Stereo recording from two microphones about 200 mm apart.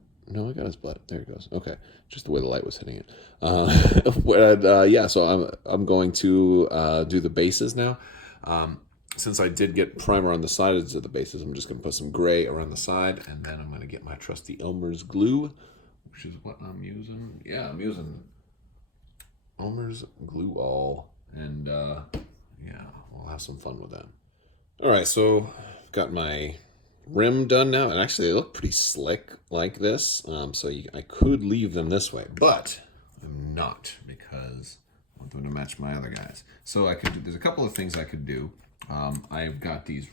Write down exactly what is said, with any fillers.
No, I got his butt. There it goes. Okay, just the way the light was hitting it. Uh, but, uh, yeah, so I'm I'm going to uh, do the bases now. Um, since I did get primer on the sides of the bases, I'm just going to put some gray around the side, and then I'm going to get my trusty Elmer's glue, which is what I'm using. Yeah, I'm using Elmer's Glue All, and uh, yeah, we'll have some fun with that. All right, so I've got my rim done now, and actually they look pretty slick like this, um, so you, I could leave them this way, but I'm not, because I want them to match my other guys. So I could do, there's a couple of things I could do. Um, I've got these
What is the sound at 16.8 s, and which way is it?
Speech, 50° left (ahead or behind).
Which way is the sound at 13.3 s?
45° left (ahead or behind).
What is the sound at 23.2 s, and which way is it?
Speech, 40° left (ahead or behind).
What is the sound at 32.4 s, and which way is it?
Speech, 45° left (ahead or behind).